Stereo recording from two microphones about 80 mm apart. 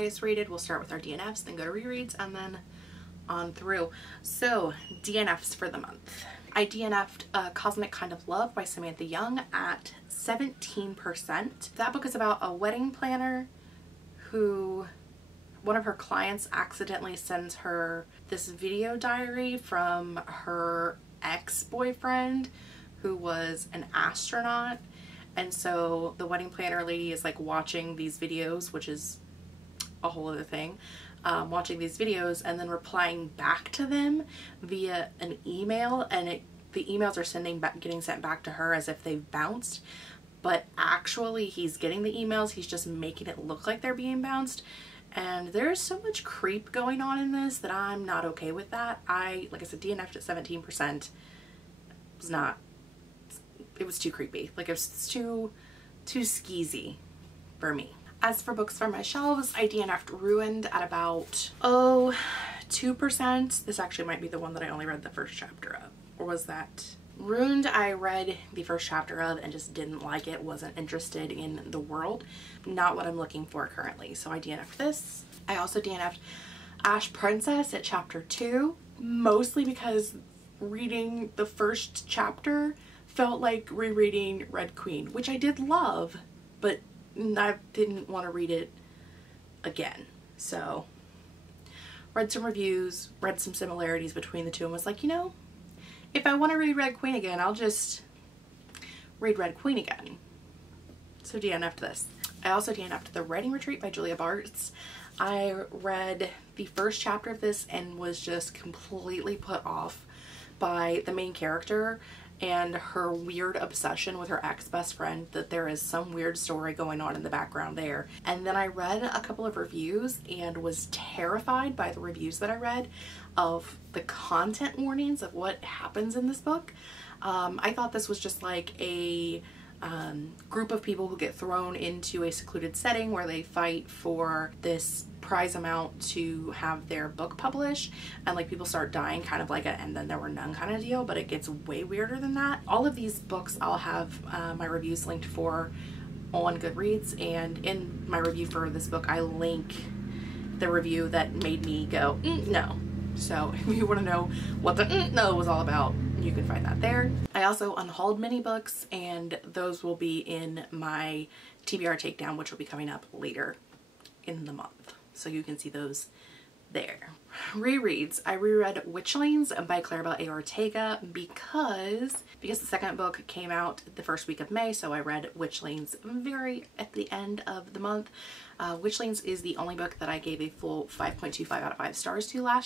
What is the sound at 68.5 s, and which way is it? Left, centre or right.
Speech, centre.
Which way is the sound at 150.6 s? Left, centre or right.
Centre.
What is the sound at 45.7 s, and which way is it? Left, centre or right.
A woman's voice, centre.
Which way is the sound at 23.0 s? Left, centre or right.
Centre.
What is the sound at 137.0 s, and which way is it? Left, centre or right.
A woman's voice, centre.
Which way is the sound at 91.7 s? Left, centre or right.
Centre.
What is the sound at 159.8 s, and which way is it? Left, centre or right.
Speech, centre.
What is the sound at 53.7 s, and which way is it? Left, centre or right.
A woman's voice, centre.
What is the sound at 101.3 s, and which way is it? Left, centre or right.
Speech, centre.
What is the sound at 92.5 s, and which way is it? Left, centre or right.
Speech, centre.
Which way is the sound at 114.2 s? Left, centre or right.
Centre.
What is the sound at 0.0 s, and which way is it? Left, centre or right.
Speech, centre.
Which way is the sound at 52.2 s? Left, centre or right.
Centre.